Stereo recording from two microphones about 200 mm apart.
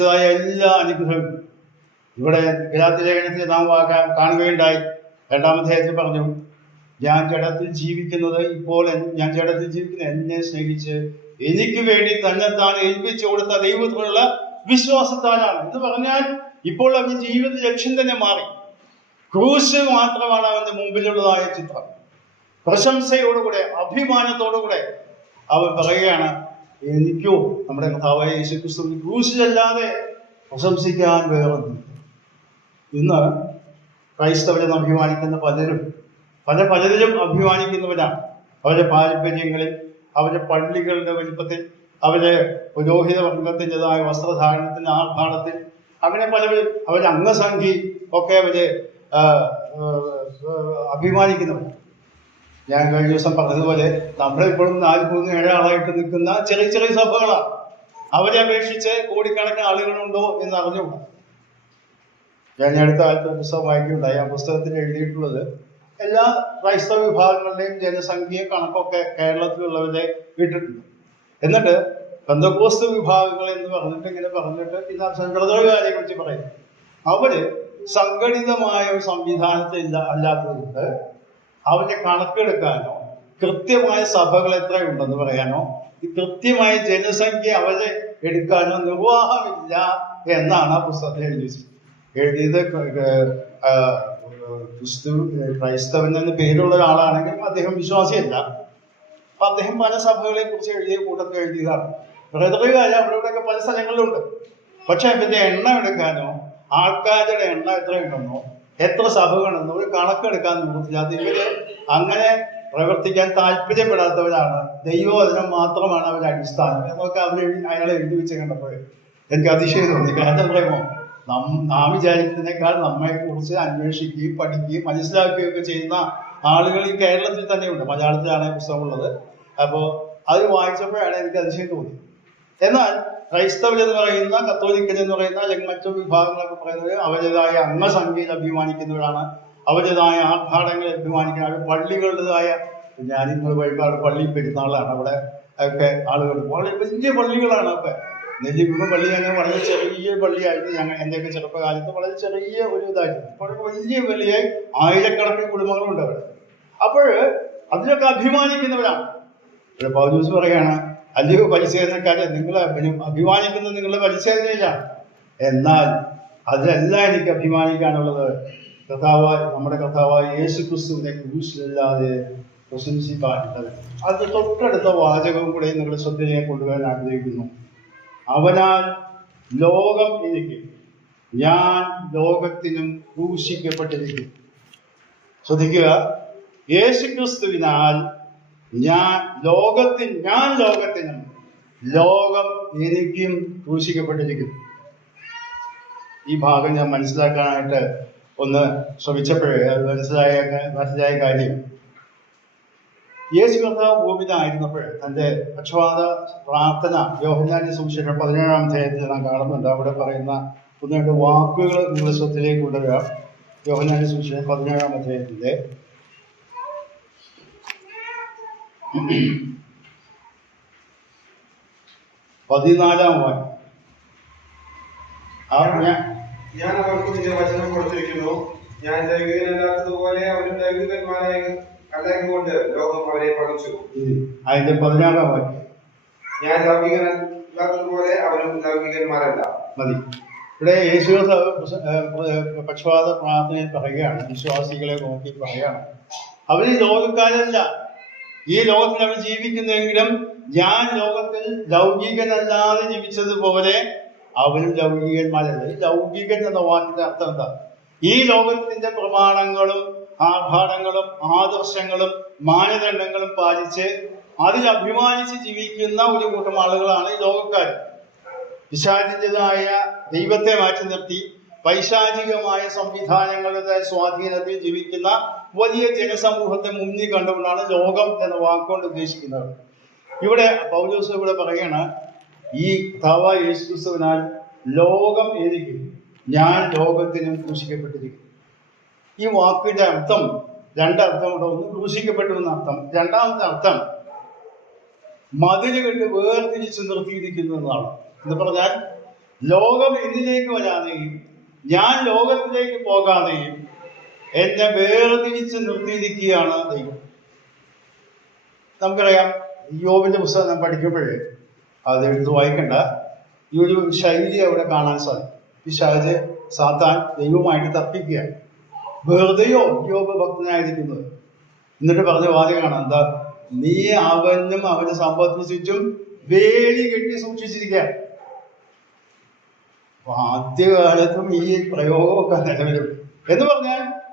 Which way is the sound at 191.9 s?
35° right (ahead or behind).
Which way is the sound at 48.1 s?
40° right (ahead or behind).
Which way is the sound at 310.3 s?
40° right (ahead or behind).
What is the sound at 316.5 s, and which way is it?
A man's voice, 40° right (ahead or behind).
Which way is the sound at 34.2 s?
35° right (ahead or behind).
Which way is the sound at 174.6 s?
40° right (ahead or behind).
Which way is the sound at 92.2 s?
35° right (ahead or behind).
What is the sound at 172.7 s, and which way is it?
Speech, 35° right (ahead or behind).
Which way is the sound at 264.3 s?
40° right (ahead or behind).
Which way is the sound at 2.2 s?
40° right (ahead or behind).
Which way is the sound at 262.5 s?
35° right (ahead or behind).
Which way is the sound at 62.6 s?
40° right (ahead or behind).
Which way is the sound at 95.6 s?
35° right (ahead or behind).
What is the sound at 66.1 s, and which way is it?
A man's voice, 35° right (ahead or behind).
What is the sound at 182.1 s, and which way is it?
Speech, 35° right (ahead or behind).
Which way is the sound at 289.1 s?
40° right (ahead or behind).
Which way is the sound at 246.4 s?
35° right (ahead or behind).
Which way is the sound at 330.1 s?
40° right (ahead or behind).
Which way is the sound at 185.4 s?
40° right (ahead or behind).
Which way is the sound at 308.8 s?
35° right (ahead or behind).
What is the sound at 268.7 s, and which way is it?
A man's voice, 40° right (ahead or behind).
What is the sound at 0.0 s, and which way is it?
A man's voice, 35° right (ahead or behind).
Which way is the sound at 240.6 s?
35° right (ahead or behind).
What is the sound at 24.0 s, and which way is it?
A man's voice, 40° right (ahead or behind).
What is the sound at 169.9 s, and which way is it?
A man's voice, 40° right (ahead or behind).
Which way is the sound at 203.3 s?
35° right (ahead or behind).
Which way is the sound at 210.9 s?
35° right (ahead or behind).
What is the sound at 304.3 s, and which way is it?
A man's voice, 40° right (ahead or behind).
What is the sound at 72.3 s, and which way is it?
A man's voice, 35° right (ahead or behind).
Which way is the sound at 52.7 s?
40° right (ahead or behind).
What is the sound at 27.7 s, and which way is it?
A man's voice, 35° right (ahead or behind).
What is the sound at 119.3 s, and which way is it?
A man's voice, 35° right (ahead or behind).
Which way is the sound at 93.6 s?
35° right (ahead or behind).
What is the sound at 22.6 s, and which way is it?
A man's voice, 35° right (ahead or behind).